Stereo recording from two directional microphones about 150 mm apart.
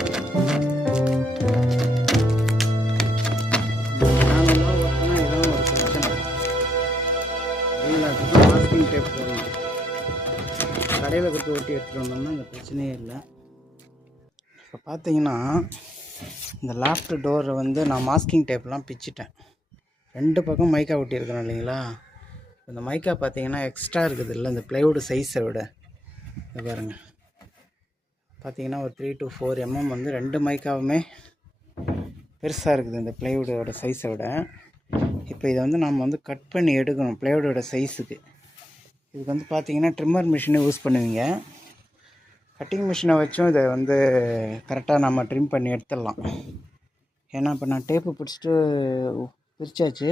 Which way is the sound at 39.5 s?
Centre (ahead or behind).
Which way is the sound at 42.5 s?
Centre (ahead or behind).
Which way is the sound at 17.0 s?
5° left (ahead or behind).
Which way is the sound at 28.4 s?
Centre (ahead or behind).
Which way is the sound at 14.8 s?
Centre (ahead or behind).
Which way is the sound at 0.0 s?
5° right (ahead or behind).